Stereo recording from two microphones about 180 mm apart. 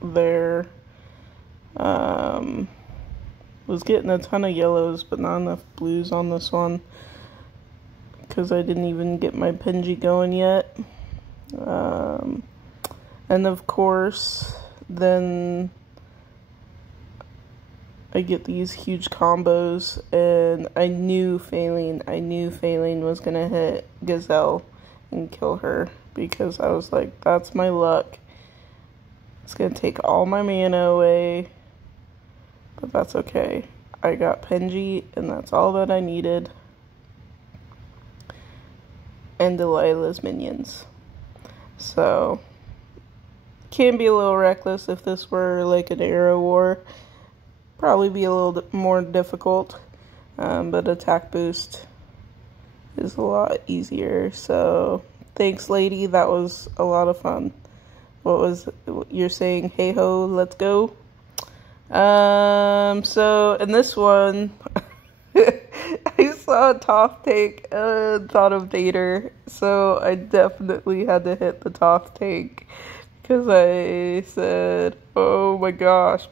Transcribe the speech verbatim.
there. Um, was getting a ton of yellows, but not enough blues on this one, because I didn't even get my Penji going yet. Um, and of course, then I get these huge combos, and I knew Faline, I knew Faline was going to hit Gazelle and kill her, because I was like, that's my luck. It's going to take all my mana away, but that's okay. I got Penji, and that's all that I needed. And Delilah's minions. So, can be a little reckless if this were like an arrow war. Probably be a little more difficult, um, but attack boost is a lot easier. So, thanks, lady. That was a lot of fun. What was you're saying? Hey ho, let's go. Um. So in this one, I saw a Toph tank and thought of Dater. So I definitely had to hit the Toph tank because I said, "Oh my gosh."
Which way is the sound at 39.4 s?
10° right (ahead or behind).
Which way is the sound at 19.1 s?
15° right (ahead or behind).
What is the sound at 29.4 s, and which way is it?
Speech, 10° right (ahead or behind).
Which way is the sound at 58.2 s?
15° right (ahead or behind).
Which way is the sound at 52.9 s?
15° right (ahead or behind).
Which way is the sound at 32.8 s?
15° right (ahead or behind).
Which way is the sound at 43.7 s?
10° right (ahead or behind).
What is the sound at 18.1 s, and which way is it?
Speech, 15° right (ahead or behind).